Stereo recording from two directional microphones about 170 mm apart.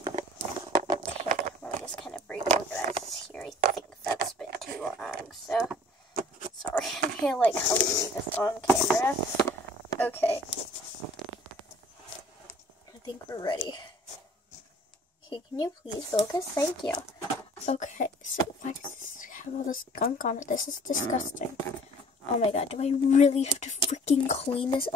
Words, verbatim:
Okay, let me just kind of reorganize this here. I think that's been too long, so sorry. I feel like I'll do this on camera. Okay. I think we're ready. Okay, can you please focus? Thank you. Okay, so why does this have all this gunk on it? This is disgusting. Oh my god, do I really have to freaking clean this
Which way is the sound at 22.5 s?
40° left (ahead or behind).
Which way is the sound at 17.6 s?
45° left (ahead or behind).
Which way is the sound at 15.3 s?
25° left (ahead or behind).